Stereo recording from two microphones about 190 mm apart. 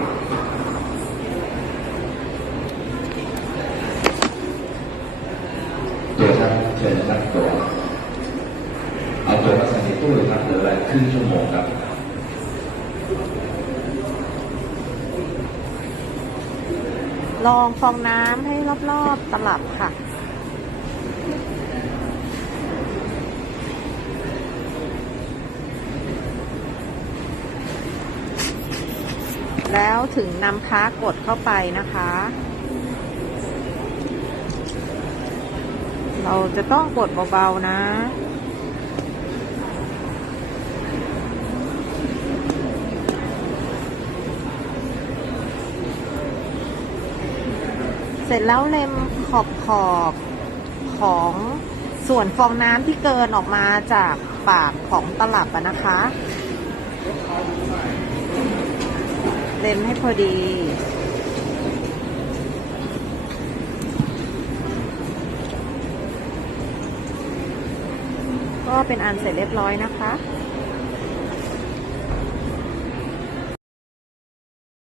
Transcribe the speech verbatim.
ตัวครับเชิญครับตัวเอาตัวมาใส่ในตู้เลยครับเหลือเวลาครึ่งชั่วโมงครับลองฟองน้ำให้รอบๆตลับค่ะแล้วถึงนำค้ากดเข้าไปนะคะเราจะต้องกดเบาๆนะเสร็จแล้วเล็มขอบขอบของส่วนฟองน้ำที่เกินออกมาจากปากของตลับอะนะคะเล็มให้พอดีก็เป็นอันเสร็จเรียบร้อยนะคะ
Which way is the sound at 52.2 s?
20° left (ahead or behind).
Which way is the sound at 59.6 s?
15° left (ahead or behind).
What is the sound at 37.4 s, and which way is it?
Speech, 15° left (ahead or behind).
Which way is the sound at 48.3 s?
20° left (ahead or behind).